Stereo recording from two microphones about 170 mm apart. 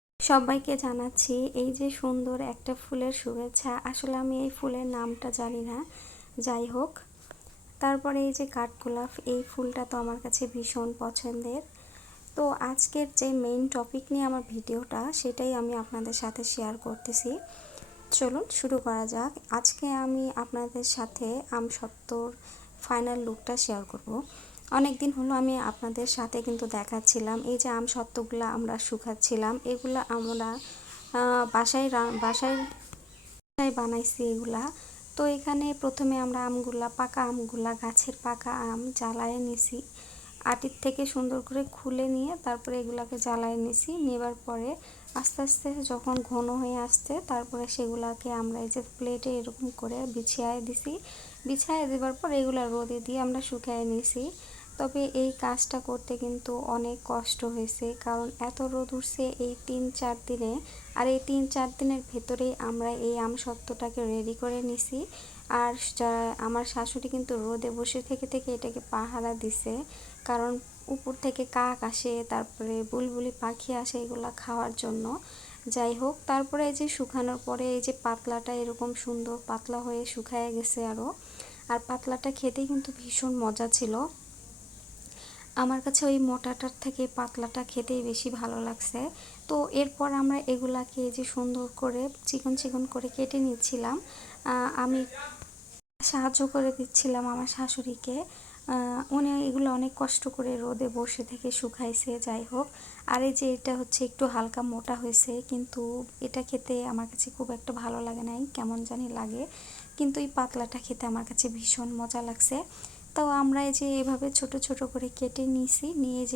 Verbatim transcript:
সবাইকে জানাচ্ছি এই যে সুন্দর একটা ফুলের শুভেচ্ছা। আসলে আমি এই ফুলের নামটা জানি না, যাই হোক। তারপরে এই যে কাঠগোলাপ, এই ফুলটা তো আমার কাছে ভীষণ পছন্দের। তো আজকের যে মেইন টপিক নিয়ে আমার ভিডিওটা, সেটাই আমি আপনাদের সাথে শেয়ার করতেছি। চলুন শুরু করা যাক। আজকে আমি আপনাদের সাথে আমসত্ত্বর ফাইনাল লুকটা শেয়ার করব। অনেক দিন হলো আমি আপনাদের সাথে কিন্তু দেখাচ্ছিলাম এই যে আমসত্ত্বগুলো আমরা শুকাচ্ছিলাম, এগুলো আমরা বাসায় বাসায় বানাইছি এগুলা। তো এখানে প্রথমে আমরা আমগুলা পাকা আমগুলা গাছের পাকা আম জ্বালায় নিছি, আটির থেকে সুন্দর করে খুলে নিয়ে তারপরে এগুলাকে জ্বালায় নিছি। নেবার পরে আস্তে আস্তে যখন ঘন হয়ে আসছে, তারপরে সেগুলাকে আমরা এই যে প্লেটে এরকম করে বিছিয়ে দিছি। বিছিয়ে দেওয়ার পর এগুলা রোদে দিয়ে আমরা শুকিয়ে নিছি। তবে এই কাজটা করতে কিন্তু অনেক কষ্ট হয়েছে, কারণ এত রোদ উঠছে এই তিন চার দিনে। আর এই তিন চার দিনের ভেতরেই আমরা এই আমসত্ত্বটাকে রেডি করে নিছি। আর আমার শাশুড়ি কিন্তু রোদে বসে থেকে থেকে এটাকে পাহারা দিছে, কারণ উপর থেকে কাক আসে, তারপরে বুলবুলি পাখি আসে এগুলা খাওয়ার জন্য। যাই হোক, তারপরে এই যে শুকানোর পরে এই যে পাতলাটা এরকম সুন্দর পাতলা হয়ে শুকায় গেছে আরও। আর পাতলাটা খেতে কিন্তু ভীষণ মজা ছিল। আমার কাছে ওই মোটাটার থেকে পাতলাটা খেতেই বেশি ভালো লাগছে। তো এরপর আমরা এগুলাকে যে সুন্দর করে চিকন চিকন করে কেটে নিচ্ছিলাম। আমি সাহায্য করে দিচ্ছিলাম আমার শাশুড়িকে। উনি এগুলো অনেক কষ্ট করে রোদে বসে থেকে শুকাইছে। যাই হোক, আর এই যে এটা হচ্ছে একটু হালকা মোটা হয়েছে, কিন্তু এটা খেতে আমার কাছে খুব একটা ভালো লাগে নাই, কেমন জানি লাগে। কিন্তু এই পাতলাটা খেতে আমার কাছে ভীষণ মজা লাগছে। তো আমরা এই যে এভাবে ছোট ছোট করে কেটে নিয়েছি, নিয়ে যে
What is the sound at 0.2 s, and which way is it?
A woman's voice, 10° left (ahead or behind).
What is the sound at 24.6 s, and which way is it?
A woman's voice, 10° left (ahead or behind).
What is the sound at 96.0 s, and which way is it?
A woman's voice, 10° left (ahead or behind).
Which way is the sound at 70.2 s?
5° left (ahead or behind).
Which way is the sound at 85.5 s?
5° left (ahead or behind).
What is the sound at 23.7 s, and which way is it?
Speech, 20° left (ahead or behind).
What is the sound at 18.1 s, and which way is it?
A woman's voice, 10° left (ahead or behind).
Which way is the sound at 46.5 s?
10° left (ahead or behind).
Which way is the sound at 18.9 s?
20° left (ahead or behind).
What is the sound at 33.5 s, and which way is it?
Speech, 10° left (ahead or behind).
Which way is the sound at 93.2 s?
5° left (ahead or behind).